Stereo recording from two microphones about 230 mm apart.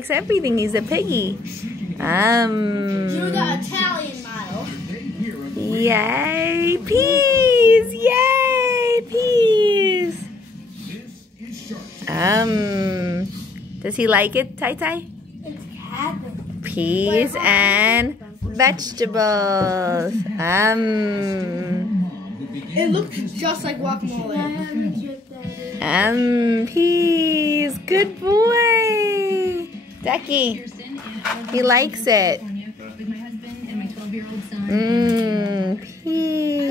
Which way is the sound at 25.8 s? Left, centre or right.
Centre.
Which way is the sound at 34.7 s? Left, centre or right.
Centre.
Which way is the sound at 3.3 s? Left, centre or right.
Centre.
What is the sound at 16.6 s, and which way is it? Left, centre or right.
Speech, centre.